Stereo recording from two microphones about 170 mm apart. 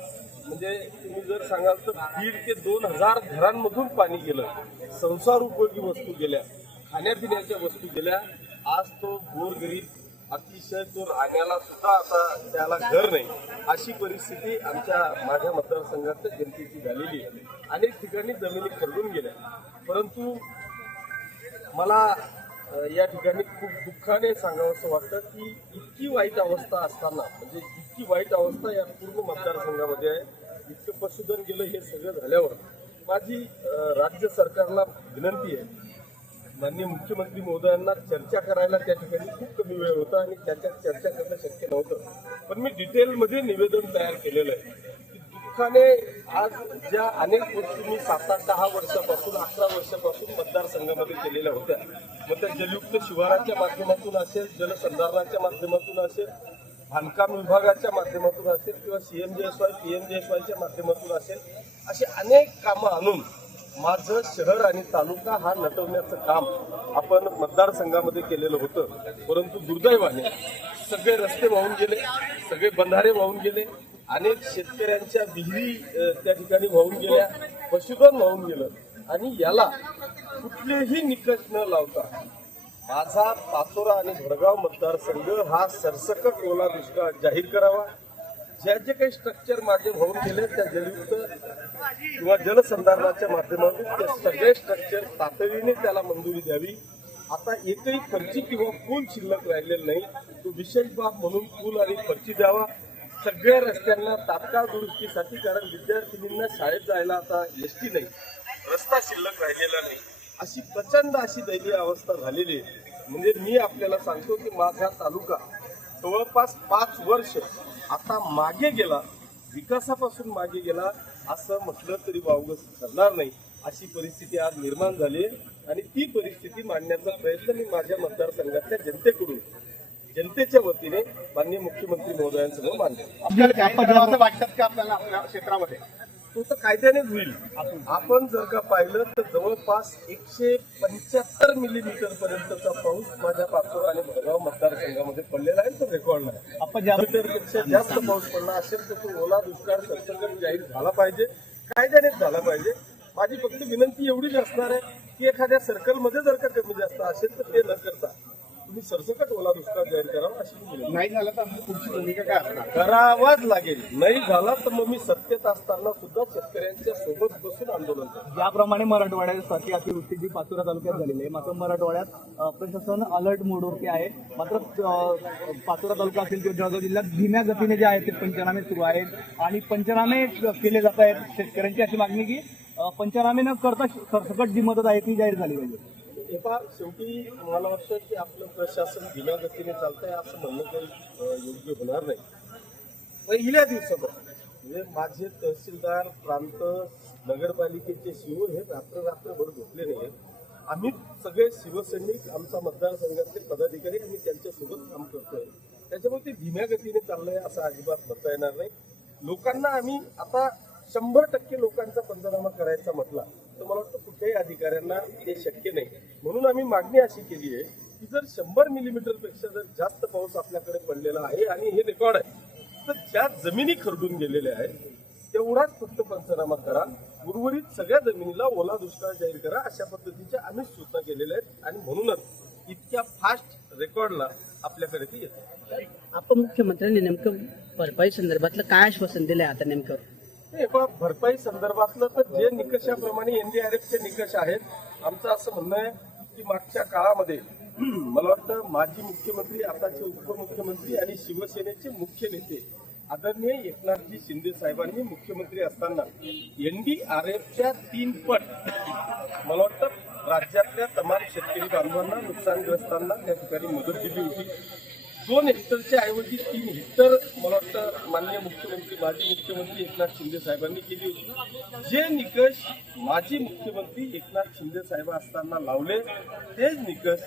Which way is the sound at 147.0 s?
15° left (ahead or behind).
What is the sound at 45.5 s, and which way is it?
A man's voice, 35° left (ahead or behind).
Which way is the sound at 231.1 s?
5° left (ahead or behind).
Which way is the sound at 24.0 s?
35° left (ahead or behind).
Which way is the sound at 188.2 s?
25° left (ahead or behind).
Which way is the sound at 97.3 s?
25° left (ahead or behind).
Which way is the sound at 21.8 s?
30° left (ahead or behind).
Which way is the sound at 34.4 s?
30° left (ahead or behind).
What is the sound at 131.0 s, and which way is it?
Speech, 25° left (ahead or behind).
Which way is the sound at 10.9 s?
Centre (ahead or behind).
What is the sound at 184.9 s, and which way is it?
A man's voice, 15° left (ahead or behind).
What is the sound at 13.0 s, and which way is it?
A man's voice, 20° left (ahead or behind).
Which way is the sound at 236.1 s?
55° left (ahead or behind).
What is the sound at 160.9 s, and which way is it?
A man's voice, 10° left (ahead or behind).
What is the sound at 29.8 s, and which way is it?
Speech, 25° left (ahead or behind).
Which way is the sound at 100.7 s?
25° left (ahead or behind).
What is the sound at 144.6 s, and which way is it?
A man's voice, 10° left (ahead or behind).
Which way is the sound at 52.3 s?
35° left (ahead or behind).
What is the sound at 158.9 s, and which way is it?
Speech, 20° left (ahead or behind).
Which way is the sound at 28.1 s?
30° left (ahead or behind).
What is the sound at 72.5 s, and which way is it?
Speech, 25° left (ahead or behind).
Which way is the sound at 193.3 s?
25° left (ahead or behind).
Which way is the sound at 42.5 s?
40° left (ahead or behind).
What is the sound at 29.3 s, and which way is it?
Speech, 5° left (ahead or behind).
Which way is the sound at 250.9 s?
5° left (ahead or behind).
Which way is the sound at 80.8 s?
30° left (ahead or behind).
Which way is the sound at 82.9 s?
30° left (ahead or behind).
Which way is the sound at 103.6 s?
30° left (ahead or behind).